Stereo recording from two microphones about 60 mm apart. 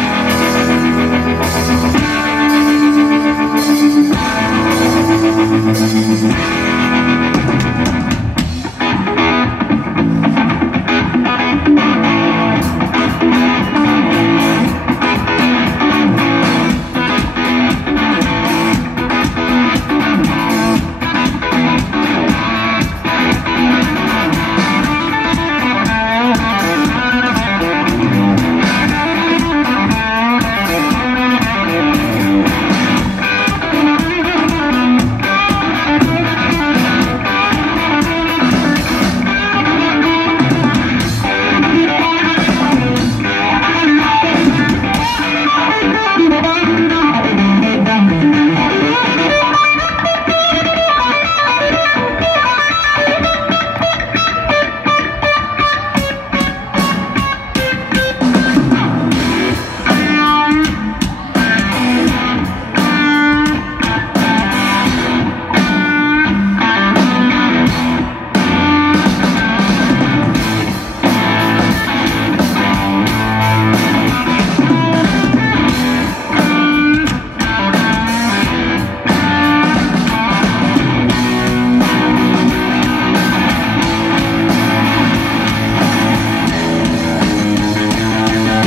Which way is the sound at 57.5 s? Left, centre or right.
Right.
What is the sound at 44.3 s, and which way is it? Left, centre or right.
Music, right.